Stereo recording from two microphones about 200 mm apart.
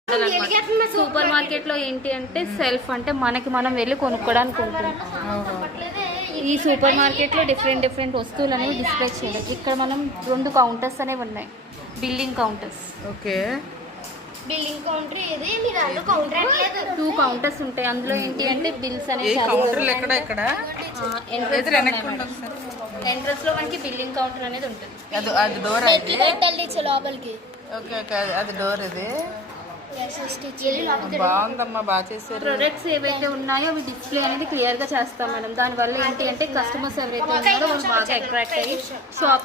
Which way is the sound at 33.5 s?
15° right (ahead or behind).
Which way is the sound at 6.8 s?
35° right (ahead or behind).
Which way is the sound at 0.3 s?
45° right (ahead or behind).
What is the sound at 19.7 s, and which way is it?
A woman's voice, 10° right (ahead or behind).